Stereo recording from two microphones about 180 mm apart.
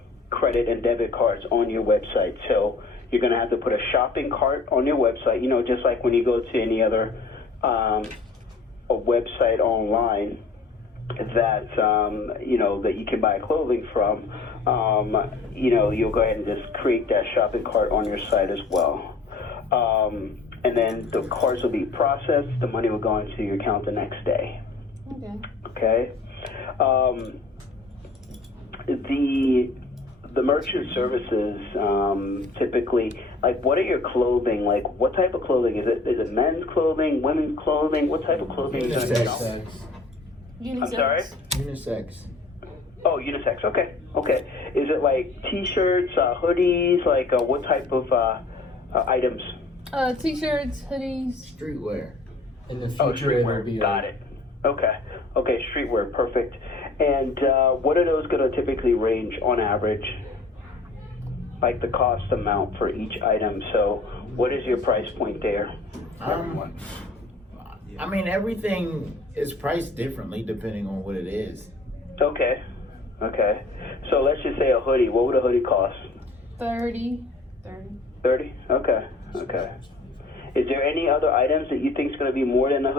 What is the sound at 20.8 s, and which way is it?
Speech, 70° left (ahead or behind).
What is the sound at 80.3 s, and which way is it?
Speech, 60° left (ahead or behind).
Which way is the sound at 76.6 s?
10° right (ahead or behind).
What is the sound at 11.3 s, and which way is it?
Speech, 60° left (ahead or behind).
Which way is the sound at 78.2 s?
60° left (ahead or behind).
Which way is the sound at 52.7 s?
25° left (ahead or behind).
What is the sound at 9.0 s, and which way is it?
Speech, 60° left (ahead or behind).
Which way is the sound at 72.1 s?
60° left (ahead or behind).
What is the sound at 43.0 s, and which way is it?
Speech, 60° left (ahead or behind).